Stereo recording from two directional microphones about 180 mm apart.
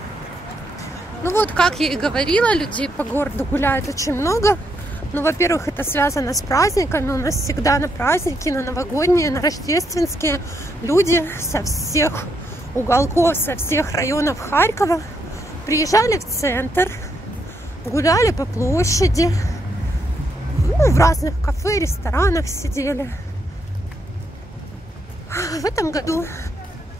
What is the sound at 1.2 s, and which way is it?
A woman's voice, 10° left (ahead or behind).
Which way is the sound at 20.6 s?
15° left (ahead or behind).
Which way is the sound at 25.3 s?
20° left (ahead or behind).